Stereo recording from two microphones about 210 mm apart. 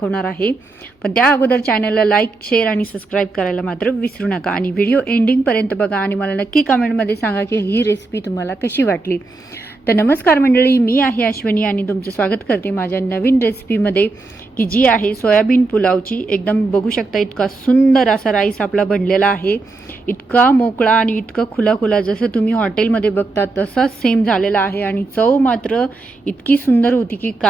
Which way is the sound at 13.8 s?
10° left (ahead or behind).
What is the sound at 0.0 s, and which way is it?
A woman's voice, 5° left (ahead or behind).